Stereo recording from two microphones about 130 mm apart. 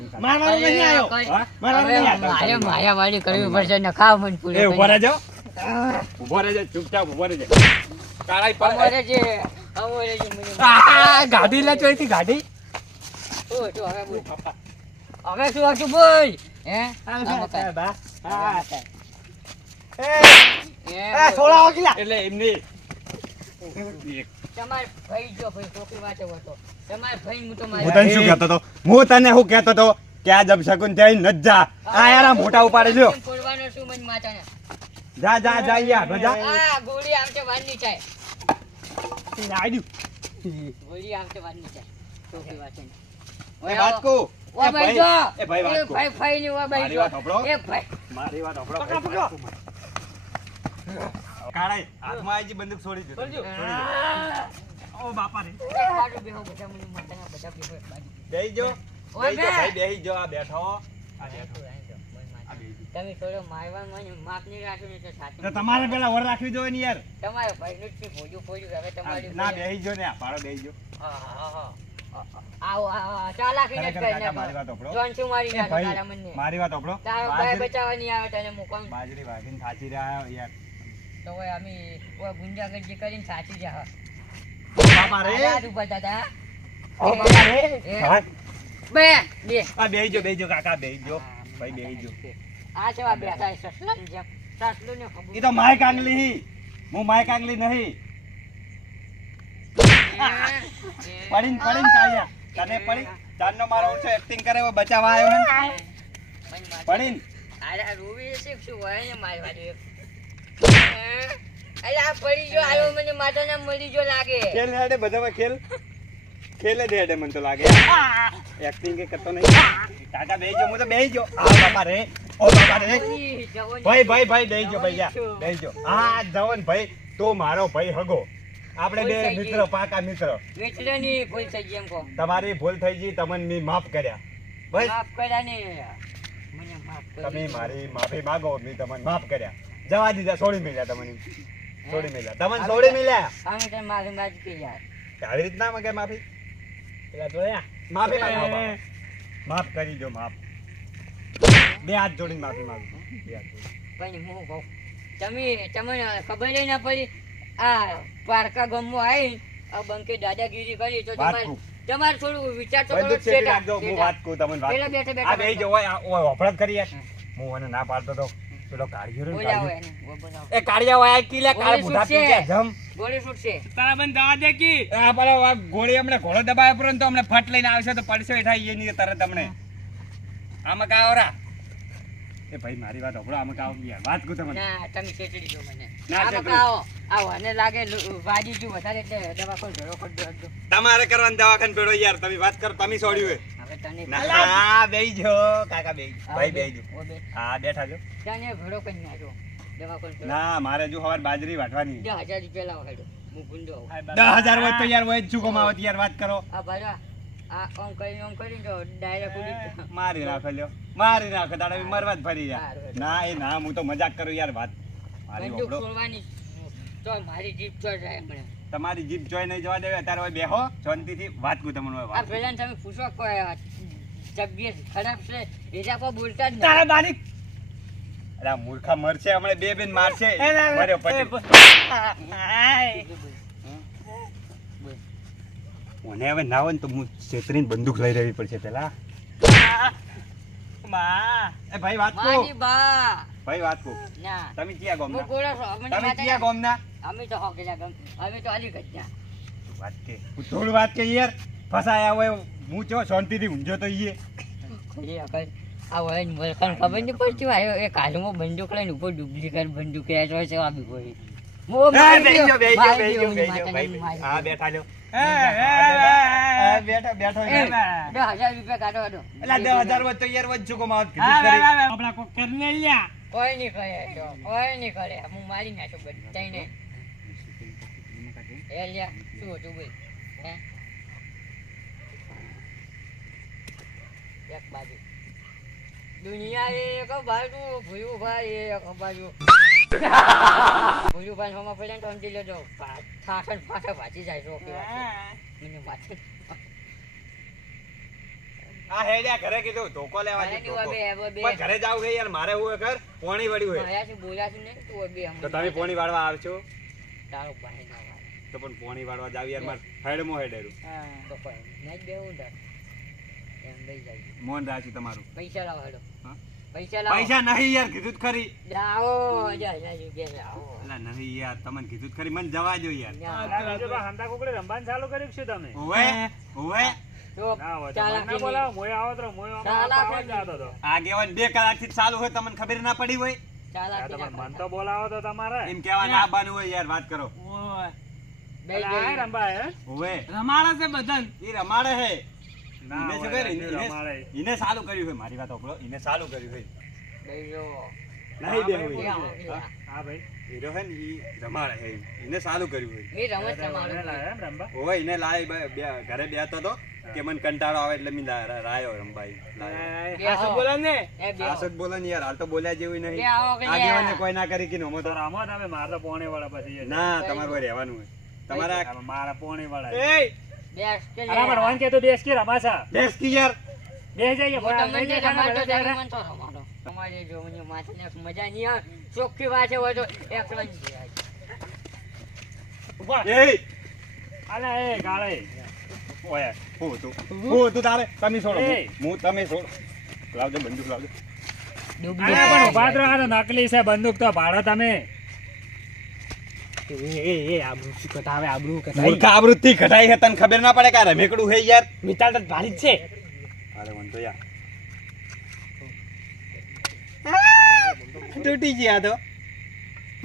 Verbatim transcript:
મારવાનો નહીં આવ્યો મારવાનો નહીં આવ્યો માયા વાળી કરવી પડશે ને ખાવ મન પૂરે એ ઉભો રહેજો ઉભો રહેજો ચૂપચાપ ઉભો રહેજો કાળાઈ પર ઉભો રહેજે ઉભો રહેજો મને આ ગાડી લે ચોઈથી ગાડી ઓ તો હવે બોલ પપ્પા હવે શું આખું બોલ હે આ બા હા એ એ સોળા ઓકલા એટલે એમની તમાર ભાઈ જો ભાઈ છોકરી વાતે હતો તમાર ભાઈ હું તો મારી હું તને શું કહેતો તો હું તને શું કહેતો તો કે આ જબ શકુન જઈ ન જા આ યાર મોટા ઉપાડે જો છોડવાનો શું મન માતાને જા જા જા યાર જા આ ગોળી આમ તે વારની ચાય આડ્યું ગોળી આમ તે વારની ચાય છોકરી વાતે ઓય વાત કો ઓ ભાઈ જો એ ભાઈ વાત કો ભાઈ ભાઈ ની ઓ ભાઈ જો એ ભાઈ મારી વાત સાંભળો પકડો પકડો કાળાઈ હાથમાં આજી બંદૂક છોડી દે છોડી દે ઓ બાપા રે કાડો બેહો બધા મને માતાના બધા બેહો બેહી જો ઓય ભાઈ બેહી જો આ બેઠો આ બેઠો આ બેહી તમે થોડો મારવા મને માપ ની રાખો ને તો સાચું તો તમારે પેલા વર રાખવી જોઈએ ને યાર તમારે ભાઈ નું ફોડ્યું ફોડ્યું હવે તમારી ના બેહી જો ને આ પાડો બેહી જો હા હા હા આવો આ ચાલાકી ન કરીને મારી વાત ઓપડો જોન શું મારી ના તારા મને મારી વાત ઓપડો તારો ભાઈ બચાવવાની આવે તને મુકમ બાજરી વાગીને થાચી રહ્યા યાર તો ઓય અમે ઓય ગુંજાગર્દી કરીને થાચી જા બાપા રે આ ઉપર દાદા ઓ બાપા રે બે બે આ બેહી જો બેહી જો કાકા બેહી જો ભાઈ બેહી જો આ કેવા બેઠા છે સસલા જેમ સસલું ને ખબર ઈ તો માય કાંગલી હું માય કાંગલી નહીં પડીન પડીન કાયા તને પડી ચારનો મારો છે એક્ટિંગ કરે वो બચાવવા આવ્યો હે પડીન અરે રૂવી છે શું હોય ને મારી વાડી અરે આ પડી જો આયો મને માતાના મળી જો લાગે ખેલ હેડે બધામાં ખેલ ખેલે દે હેડે મને તો લાગે એક્ટિંગ કે કરતો નહીં કાકા બેહી જો હું તો બેહી જો આ બાપા રે ઓ બાપા રે ભાઈ ભાઈ ભાઈ બેહી જો ભાઈ જા બેહી જો આ જવન ભાઈ તો મારો ભાઈ હગો આપણે બે મિત્ર પાકા મિત્ર મિત્રની ભૂલ થઈ ગઈ એમ કો તમારી ભૂલ થઈ ગઈ તમને મે માફ કર્યા બસ માફ કર્યા ને મને માફ કરી તમે મારી માફી માંગો મે તમને માફ કર્યા જવા દીધા છોડી મેલ્યા તમને છોડી મેલ્યા તમને છોડી મેલ્યા આમે તે મારી માજ કે યાર આવી રીતના માંગે માફી પેલા જોયા માફી માંગો માફ કરી દો માફ બે હાથ જોડીને માફી માંગો બે હાથ પણ હું કહું તમે તમને ખબર જ ના પડી આ પારકા ગમો આઈ આ બંકે દાદાગીરી કરી તો તમાર તમાર થોડું વિચાર તો કરો સેટ રાખજો હું વાત કહું તમને વાત પેલા બેઠે બેઠે આ બેહી જો ઓય ઓય ઓફરત કરી યાર હું મને ના પાડતો તો પેલો કાળિયો રે એ કાળિયા ઓય કીલે કાળ બુઢા પીયા જમ ગોળી છૂટશે તારા બન દવા દે કી આ પેલો ગોળી હમણે ઘોડો દબાય પરન તો હમણે ફટ લઈને આવશે તો પડશે બેઠા ઈ ની તરત હમણે આમાં કાવરા એ ભાઈ મારી વાત ઓપડો આમાં કાવ યાર વાત કો તમને ના તમે છેટડી જો મને આમાં કાવ આવો અને લાગે વાજી જો વધારે એટલે દવાખાન ઘરો કર દો તમારે કરવાનું દવાખાન પેડો યાર તમે વાત કર તમે છોડ્યું હવે તને હા બેહી જો કાકા બેહી ભાઈ બેહી જો હા બેઠા જો તને ઘરો કઈ ના જો દવાખાન ના મારે જો હવાર બાજરી વાટવાની દસ હજાર રૂપિયા લાવો હેડો હું ગુંડો દસ હજાર હોય તો યાર હોય જ શું કમાવત યાર વાત કરો આ ભાડા આ ઓમ કરી ઓમ કરી જો ડાયરેક્ટ ઉડી મારી રાખો લ્યો મારી રાખો તાડા મરવા જ ફરી યાર ના એ ના હું તો મજાક કરું યાર વાત મારી ઓપડો છોડવાની તો મારી જીભ ચોય જાય મને તમારી જીભ ચોય નહીં જવા દેવે અત્યારે હોય બેહો શાંતિથી વાત કુ તમને વાત આ પેલા તમે પૂછો કોઈ તબિયત ખરાબ છે એજા કોઈ બોલતા જ નહીં તારા બાની અલા મૂર્ખા મરશે હમણે બે બેન મારશે મર્યો પછી ઓને હવે નાવો ને તો હું છેતરીને બંદૂક લઈ રહેવી પડશે પેલા માં એ ભાઈ વાત કો માની બા ભાઈ વાત કો ના તમે ક્યાં ગોમના કોળો છો અમે તમે ક્યાં ગોમના અમે તો હોકેલા ગમ અમે તો આલી ગજ્જા વાત કે થોડી વાત કે યાર ફસાયા હોય હું ચો શાંતિથી ઊંઝો તો ઈએ ખોલી અકલ આ હોય મલકન ખબર નહીં પડતી આયો એ કાલમો બંદૂક લઈને ઉપર ડુપ્લિકેટ બંદૂક એ જો છે આવી કોઈ મો બેજો બેજો બેજો બેજો ભાઈ હા બેઠા લ્યો એ એ બેઠો બેઠો દસ હજાર રૂપિયા કાઢો દો એલા દસ હજાર વચ્ચે યાર વચ્ચે કો માવ કીધું કરી આપડા કો કરને લ્યા કોઈ નહીં કરે તો કોઈ નહીં કરે હું મારી નાખું બધાઈને એ લ્યા શું હતું ભાઈ હે એક બાજુ દુનિયા એક બાજુ ભૂયું ભાઈ એક બાજુ ભૂયું ભાઈ હોમાં પડ્યા તો સમજી લેજો થાસણ પાછા ભાજી જાય છો કે વાત મને પાછળ આ હેડ્યા ઘરે કીધું ધોકો લેવા જતો પણ ઘરે જાવ કે યાર મારે હું ઘર પોણી વળ્યું હોય આયા છે બોલ્યા છે ને તું બે તો તમે પોણી વાળવા આવજો તારો ભાઈ ના વાળ તો પણ પોણી વાળવા જાવ યાર માર હેડમો હેડેરું હા તો પણ નહીં બેવું દર એમ લઈ જાય મોન રાજી તમારું પૈસા લાવો હેડો હા પૈસા લાવો પૈસા નહીં યાર કીધું ખરી જાઓ જા જા કે જાઓ અલા નહીં યાર તમને કીધું ખરી મને જવા દો યાર હંતા કોકડે રંબાન ચાલુ કર્યું છે તમે ઓવે ઓવે તો ચાલા બોલાવો મોય આવો તો મોય આવો જાતો તો આગેવાન બે કલાક થી ચાલુ હોય તમને ખબર ના પડી હોય ચાલા તમે મન તો બોલાવો તો તમારે એમ કહેવાના આબાનું હોય યાર વાત કરો ઓય બે જાય રંબા હે ઓવે રમાડે છે બદન ઈ રમાડે હે ના રમાડે ઈને ચાલુ કર્યું છે મારી વાત ઓપળો ઈને ચાલુ કર્યું છે બેજો નહીં બે હોય હા ભાઈ હીરો હે ઈ રમાડે હે ઈને ચાલુ કર્યું છે ઈ રમત રમાડે લાય રંબા ઓવે ઈને લાય બે ઘરે બેતો તો કે મન કંટાળો આવે એટલે મી રાયો રંબાઈ લાય આસો બોલે ને આસો બોલે ને યાર હાલ તો બોલ્યા જેવું નહીં આગેવાને કોઈ ના કરી કે નમો તો રામો આવે માર તો પોણે વાળા પછી ના તમારું રહેવાનું હોય તમારા મારા પોણે વાળા એ બેસ કે અરે મારવાન કે તો બેસ કે રમાસા બેસ કે યાર બેસ જઈએ ફોટા મને રમાડો ત્યારે મન તો રમાડો તમારે જો મને માથને મજા નહી આવે ચોખ્ખી વાત હોય તો એકલો જ ઉભા એ આલા એ ગાળે ઓય હું તું હું તું તારે તમે છોડો હું તમે છોડ લાવજો બંદૂક લાવજો ડૂબી પણ ઉભા રહો આ નકલી છે બંદૂક તો ભાડો તમે એ એ એ આબરૂ શું કટાવે આબરૂ કટાઈ મૂર્ખ આબરૂ થી કટાઈ હે તને ખબર ના પડે કે રમેકડું હે યાર મિતાલ તો ભારી છે અરે વન તો યાર ટૂટી ગયા તો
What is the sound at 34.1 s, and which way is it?
Speech, 90° left.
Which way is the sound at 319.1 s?
75° right (ahead or behind).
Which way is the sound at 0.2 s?
50° left (ahead or behind).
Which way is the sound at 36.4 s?
55° left (ahead or behind).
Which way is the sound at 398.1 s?
30° left (ahead or behind).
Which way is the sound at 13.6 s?
5° right (ahead or behind).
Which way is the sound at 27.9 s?
10° left (ahead or behind).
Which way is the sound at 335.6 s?
25° left (ahead or behind).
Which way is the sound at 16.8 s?
Centre (ahead or behind).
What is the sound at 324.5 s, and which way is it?
Speech, 15° left (ahead or behind).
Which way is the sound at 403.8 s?
40° left (ahead or behind).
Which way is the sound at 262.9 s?
20° right (ahead or behind).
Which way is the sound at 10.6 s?
20° left (ahead or behind).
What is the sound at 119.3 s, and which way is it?
Speech, centre (ahead or behind).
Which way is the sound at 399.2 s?
40° left (ahead or behind).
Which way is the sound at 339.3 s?
20° left (ahead or behind).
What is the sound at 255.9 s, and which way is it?
Speech, 55° left (ahead or behind).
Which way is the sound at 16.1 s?
35° left (ahead or behind).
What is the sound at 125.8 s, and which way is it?
A man's voice, 15° left (ahead or behind).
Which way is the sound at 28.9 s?
20° left (ahead or behind).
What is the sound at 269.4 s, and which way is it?
A man's voice, 75° left (ahead or behind).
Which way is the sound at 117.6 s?
Centre (ahead or behind).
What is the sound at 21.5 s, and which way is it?
Speech, 15° right (ahead or behind).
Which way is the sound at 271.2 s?
20° left (ahead or behind).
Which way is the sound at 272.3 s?
35° left (ahead or behind).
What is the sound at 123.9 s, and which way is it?
Speech, 45° left (ahead or behind).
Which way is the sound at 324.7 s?
Centre (ahead or behind).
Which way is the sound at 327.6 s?
5° right (ahead or behind).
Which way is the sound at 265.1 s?
15° left (ahead or behind).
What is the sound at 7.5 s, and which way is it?
Whip, centre (ahead or behind).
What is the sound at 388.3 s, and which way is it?
Speech, 75° right (ahead or behind).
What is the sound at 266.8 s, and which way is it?
Speech, 75° left (ahead or behind).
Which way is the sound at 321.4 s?
20° left (ahead or behind).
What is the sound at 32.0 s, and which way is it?
A man's voice, 20° left (ahead or behind).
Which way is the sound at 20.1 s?
Centre (ahead or behind).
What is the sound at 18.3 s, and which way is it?
Speech, 10° right (ahead or behind).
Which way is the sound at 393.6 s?
35° left (ahead or behind).